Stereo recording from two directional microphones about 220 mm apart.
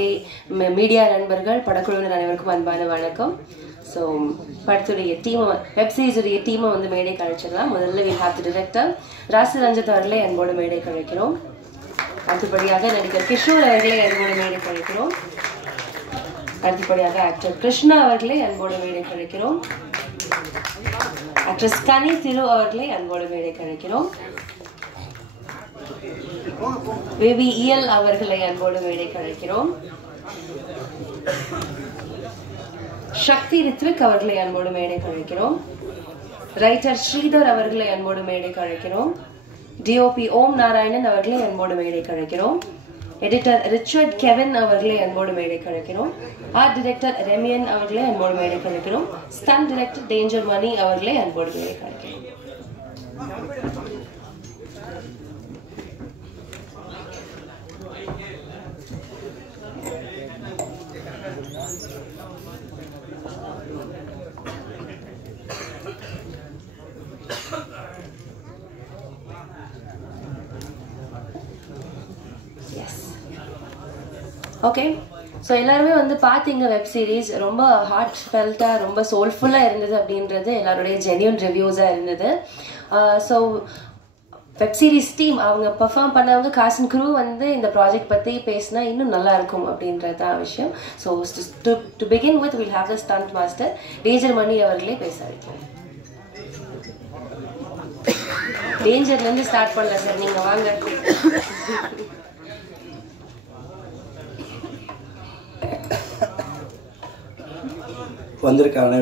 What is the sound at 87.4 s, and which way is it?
A woman's voice, 50° left (ahead or behind).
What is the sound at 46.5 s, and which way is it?
A woman's voice, 35° left (ahead or behind).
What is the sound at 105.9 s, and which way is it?
Cough, 45° right (ahead or behind).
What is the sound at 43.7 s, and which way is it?
A woman's voice, 45° left (ahead or behind).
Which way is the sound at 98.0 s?
5° right (ahead or behind).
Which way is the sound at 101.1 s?
5° right (ahead or behind).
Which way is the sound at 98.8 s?
50° left (ahead or behind).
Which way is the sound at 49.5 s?
30° left (ahead or behind).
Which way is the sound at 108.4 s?
50° left (ahead or behind).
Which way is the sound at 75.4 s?
50° left (ahead or behind).